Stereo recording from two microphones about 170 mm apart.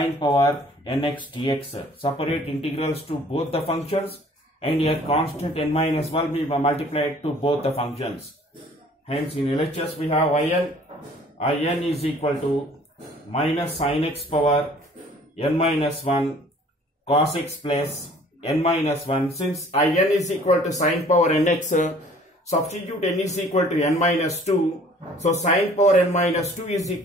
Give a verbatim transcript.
sine power nx dx. Separate integrals to both the functions, and here constant n minus one will be multiplied to both the functions. Hence in L H S we have In. In is equal to minus sine x power n minus one cos x plus n minus one. Since In is equal to sine power nx, uh, substitute n is equal to n minus two. So sine power n minus two is equal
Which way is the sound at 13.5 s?
35° left (ahead or behind).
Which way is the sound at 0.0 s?
25° left (ahead or behind).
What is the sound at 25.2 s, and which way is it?
Speech, 45° left (ahead or behind).